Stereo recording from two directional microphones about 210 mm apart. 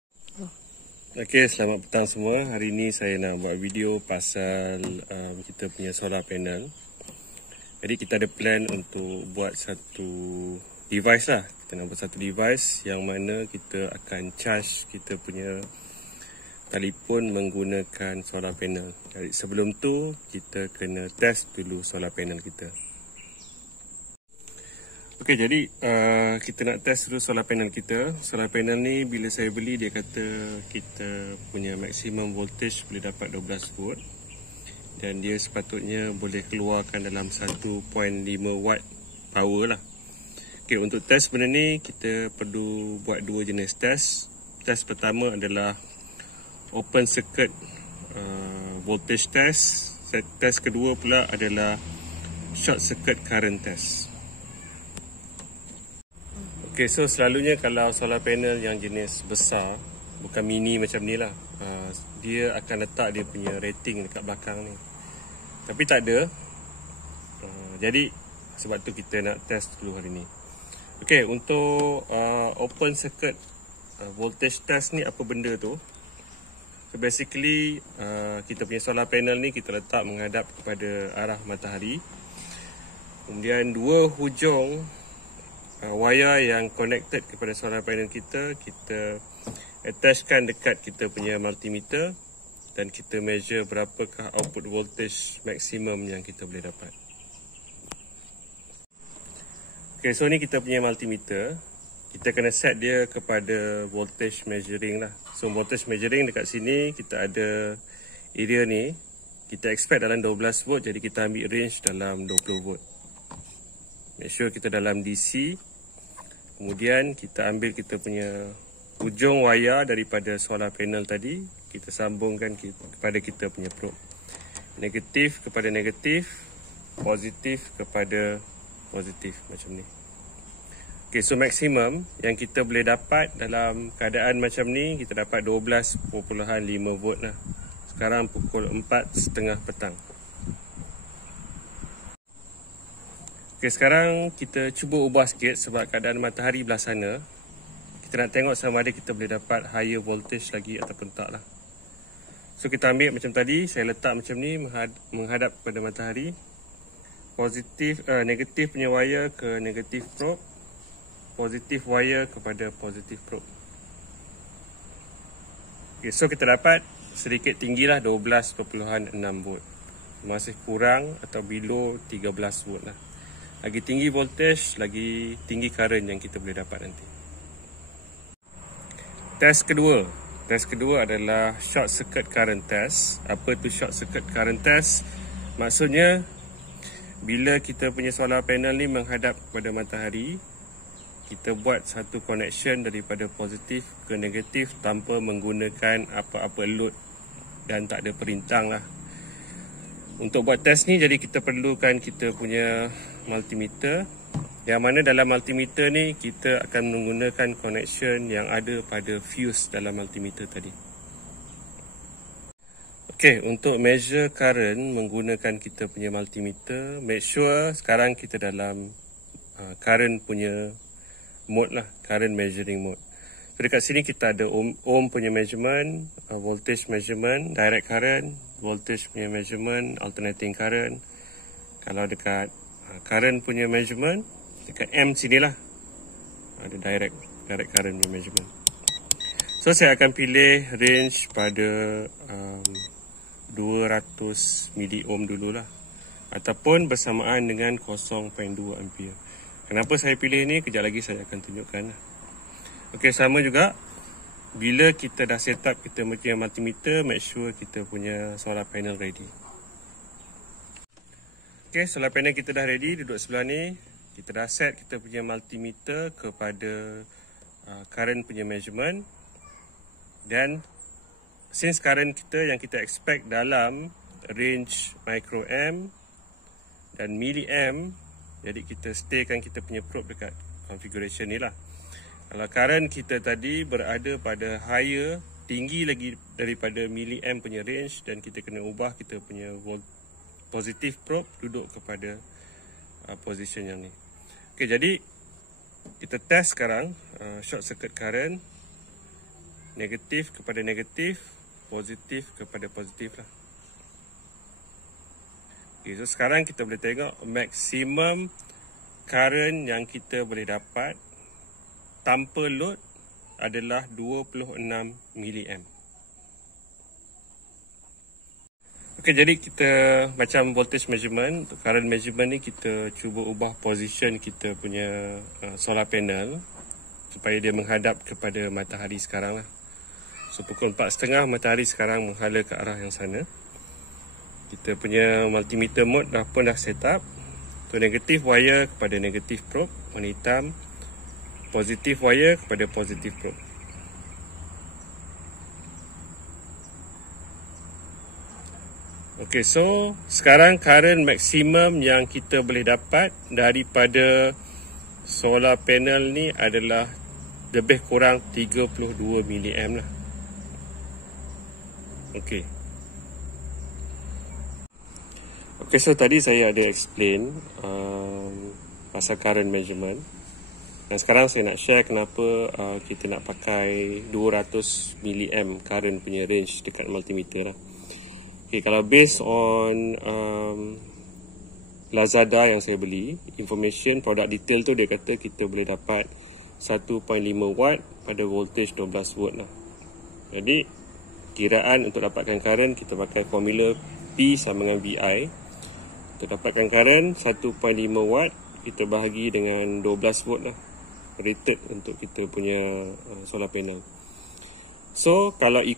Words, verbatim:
Okey, selamat petang semua. Hari ini saya nak buat video pasal um, kita punya solar panel. Jadi kita ada plan untuk buat satu device lah. Kita nak buat satu device yang mana kita akan charge kita punya telefon menggunakan solar panel. Jadi sebelum tu kita kena test dulu solar panel kita. Okey, jadi uh, kita nak test dulu solar panel kita. Solar panel ni bila saya beli dia kata kita punya maximum voltage boleh dapat dua belas volt. Dan dia sepatutnya boleh keluarkan dalam satu perpuluhan lima watt power lah. Okey, untuk test benda ni kita perlu buat dua jenis test. Test pertama adalah open circuit uh, voltage test. Test kedua pula adalah short circuit current test. Okay, so selalunya kalau solar panel yang jenis besar, bukan mini macam ni lah, uh, dia akan letak dia punya rating dekat belakang ni. Tapi tak ada. Uh, jadi sebab tu kita nak test dulu hari ni. Okay, untuk uh, open circuit uh, voltage test ni apa benda tu? So basically uh, kita punya solar panel ni kita letak menghadap kepada arah matahari. Kemudian dua hujung Uh, wayar yang connected kepada solar panel kita, kita attachkan dekat kita punya multimeter dan kita measure berapakah output voltage maksimum yang kita boleh dapat. Okay, so ni kita punya multimeter. Kita kena set dia kepada voltage measuring lah. So voltage measuring dekat sini kita ada area ni. Kita expect dalam dua belas volt, jadi kita ambil range dalam dua puluh volt. Make sure kita dalam D C. Kemudian kita ambil kita punya ujung wayar daripada solar panel tadi, kita sambungkan kepada kita punya probe. Negatif kepada negatif, positif kepada positif macam ni. Okay, so maksimum yang kita boleh dapat dalam keadaan macam ni, kita dapat dua belas perpuluhan lima volt lah. Sekarang pukul empat tiga puluh petang. Okay, sekarang kita cuba ubah sikit sebab keadaan matahari belah sana. Kita nak tengok sama ada kita boleh dapat higher voltage lagi ataupun tak lah. So kita ambil macam tadi, saya letak macam ni menghadap kepada matahari. Positif, uh, negatif punya wire ke negatif probe. Positif wire kepada positif probe. Okay, so kita dapat sedikit tinggi lah, dua belas perpuluhan enam volt. Masih kurang atau below tiga belas volt lah. Lagi tinggi voltage, lagi tinggi current yang kita boleh dapat nanti. Test kedua. Test kedua adalah short circuit current test. Apa tu short circuit current test? Maksudnya, bila kita punya solar panel ni menghadap kepada matahari, kita buat satu connection daripada positif ke negatif tanpa menggunakan apa-apa load dan tak ada perintang lah. Untuk buat test ni, jadi kita perlukan kita punya multimeter, yang mana dalam multimeter ni kita akan menggunakan connection yang ada pada fuse dalam multimeter tadi. Okey, untuk measure current menggunakan kita punya multimeter, make sure sekarang kita dalam uh, current punya mode lah, current measuring mode. So dekat sini kita ada ohm, ohm punya measurement, uh, voltage measurement, direct current, voltage punya measurement, alternating current. Kalau dekat uh, current punya measurement, dekat M sini lah ada direct direct current punya measurement. So saya akan pilih range pada um, dua ratus miliohm dululah, ataupun bersamaan dengan kosong perpuluhan dua ampere. Kenapa saya pilih ni? Kejap lagi saya akan tunjukkan. Okey, sama juga bila kita dah set up kita punya multimeter, make sure kita punya solar panel ready. Okey, solar panel kita dah ready, duduk sebelah ni. Kita dah set kita punya multimeter kepada uh, current punya measurement. Dan since current kita yang kita expect dalam range microamp dan milliamp, jadi kita staykan kita punya probe dekat configuration ni lah. Kalau current kita tadi berada pada higher, tinggi lagi daripada milliamp punya range, dan kita kena ubah kita punya volt positive probe duduk kepada uh, position yang ni. Okey, jadi kita test sekarang uh, short circuit current, negatif kepada negatif, positif kepada positif lah. Okay, so sekarang kita boleh tengok maksimum current yang kita boleh dapat tanpa load adalah dua puluh enam milliamp. Ok, jadi kita macam voltage measurement, untuk current measurement ni kita cuba ubah position kita punya uh, solar panel supaya dia menghadap kepada matahari sekarang lah. So pukul empat tiga puluh matahari sekarang menghala ke arah yang sana. Kita punya multimeter mode dah pun dah set up. So negatif wire kepada negatif probe warna hitam, positif wire kepada positif probe. Okay, so sekarang current maksimum yang kita boleh dapat daripada solar panel ni adalah lebih kurang tiga puluh dua milliamp lah. Okey. Okey, so tadi saya ada explain um, pasal current measurement. Dan sekarang saya nak share kenapa uh, kita nak pakai dua ratus milliamp current punya range dekat multimeter lah. Okey, kalau based on um, Lazada yang saya beli, information product detail tu dia kata kita boleh dapat satu perpuluhan lima watt pada voltage dua belas volt lah. Jadi kiraan untuk dapatkan current kita pakai formula P sama dengan V I. Untuk dapatkan current satu perpuluhan lima watt kita bahagi dengan dua belas volt lah, rated untuk kita punya uh, solar panel. So kalau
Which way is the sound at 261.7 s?
55° right (ahead or behind).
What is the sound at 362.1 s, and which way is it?
Speech, 50° right (ahead or behind).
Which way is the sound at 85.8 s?
50° right (ahead or behind).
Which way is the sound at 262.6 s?
55° right (ahead or behind).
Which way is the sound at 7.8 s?
45° right (ahead or behind).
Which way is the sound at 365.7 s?
30° right (ahead or behind).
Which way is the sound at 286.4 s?
55° right (ahead or behind).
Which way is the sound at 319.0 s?
50° right (ahead or behind).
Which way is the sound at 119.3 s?
50° right (ahead or behind).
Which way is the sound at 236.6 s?
45° right (ahead or behind).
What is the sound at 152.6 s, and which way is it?
A man's voice, 50° right (ahead or behind).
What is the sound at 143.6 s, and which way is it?
A man's voice, 50° right (ahead or behind).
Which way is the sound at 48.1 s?
50° right (ahead or behind).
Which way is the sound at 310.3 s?
50° right (ahead or behind).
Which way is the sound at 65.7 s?
45° right (ahead or behind).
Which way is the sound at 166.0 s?
50° right (ahead or behind).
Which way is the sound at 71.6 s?
40° right (ahead or behind).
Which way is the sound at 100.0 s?
40° right (ahead or behind).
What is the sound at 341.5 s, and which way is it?
Speech, 55° right (ahead or behind).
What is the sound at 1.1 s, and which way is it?
Speech, 45° right (ahead or behind).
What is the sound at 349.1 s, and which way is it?
Speech, 50° right (ahead or behind).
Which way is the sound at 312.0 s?
50° right (ahead or behind).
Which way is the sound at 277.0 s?
55° right (ahead or behind).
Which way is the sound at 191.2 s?
55° right (ahead or behind).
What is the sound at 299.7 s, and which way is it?
Speech, 55° right (ahead or behind).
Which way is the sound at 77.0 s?
50° right (ahead or behind).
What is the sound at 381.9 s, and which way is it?
Speech, 30° right (ahead or behind).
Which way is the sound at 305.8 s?
55° right (ahead or behind).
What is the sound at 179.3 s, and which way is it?
Speech, 50° right (ahead or behind).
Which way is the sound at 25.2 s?
40° right (ahead or behind).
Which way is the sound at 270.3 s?
55° right (ahead or behind).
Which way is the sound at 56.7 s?
45° right (ahead or behind).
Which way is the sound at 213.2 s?
50° right (ahead or behind).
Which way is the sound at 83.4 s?
50° right (ahead or behind).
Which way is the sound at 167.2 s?
55° right (ahead or behind).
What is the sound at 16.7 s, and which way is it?
Speech, 50° right (ahead or behind).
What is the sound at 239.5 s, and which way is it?
Speech, 50° right (ahead or behind).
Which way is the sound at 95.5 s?
55° right (ahead or behind).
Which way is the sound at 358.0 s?
50° right (ahead or behind).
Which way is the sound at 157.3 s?
50° right (ahead or behind).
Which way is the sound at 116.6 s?
50° right (ahead or behind).